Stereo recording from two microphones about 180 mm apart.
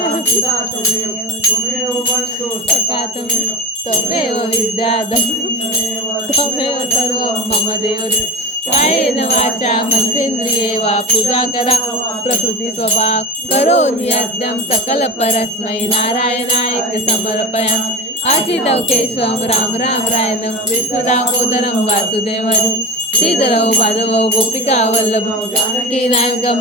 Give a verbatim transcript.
पिता त्वमेव त्वमेव बन्धु सखा त्वमेव त्वमेव विद्या त्वमेव सर्वं मम देव कायेन वाचा मनसेन्द्रिये वा पूजा करा प्रकृती स्वभाव करोमि यज्ञं सकल परस्मै नारायणाय समर्पयामि अचितं केशवं राम राम रायनं कृष्णदामोदरं वासुदेवं श्रीधरौ माधवौ गोपिका वल्लभं जानकी नायकं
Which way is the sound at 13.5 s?
35° left (ahead or behind).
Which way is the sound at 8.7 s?
35° left (ahead or behind).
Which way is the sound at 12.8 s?
35° left (ahead or behind).